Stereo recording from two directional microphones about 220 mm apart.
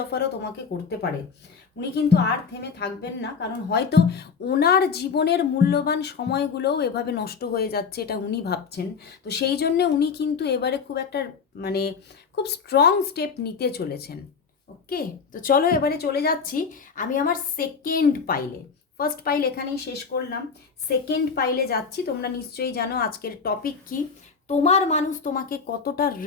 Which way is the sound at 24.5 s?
30° left (ahead or behind).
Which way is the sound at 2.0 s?
50° left (ahead or behind).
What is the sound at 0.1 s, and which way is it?
A woman's voice, 50° left (ahead or behind).